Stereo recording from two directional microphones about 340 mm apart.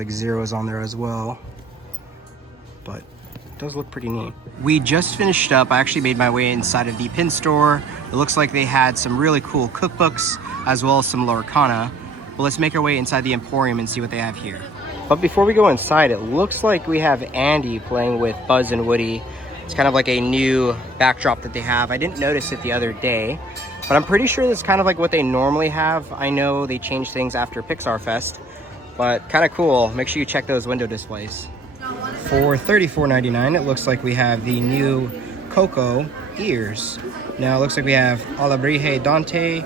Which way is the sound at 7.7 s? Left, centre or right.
Right.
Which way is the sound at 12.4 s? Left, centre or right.
Centre.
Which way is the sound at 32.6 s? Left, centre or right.
Centre.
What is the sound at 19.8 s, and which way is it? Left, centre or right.
Speech, centre.